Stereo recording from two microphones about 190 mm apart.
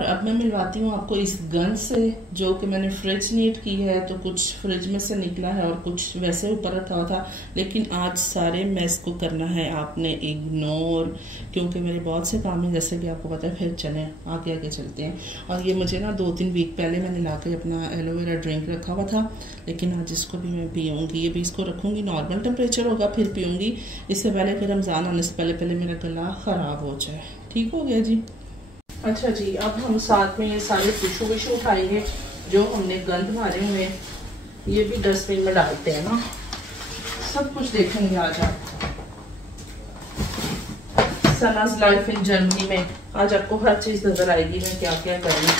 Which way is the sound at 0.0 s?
45° right (ahead or behind).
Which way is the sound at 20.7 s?
45° right (ahead or behind).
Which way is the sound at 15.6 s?
40° right (ahead or behind).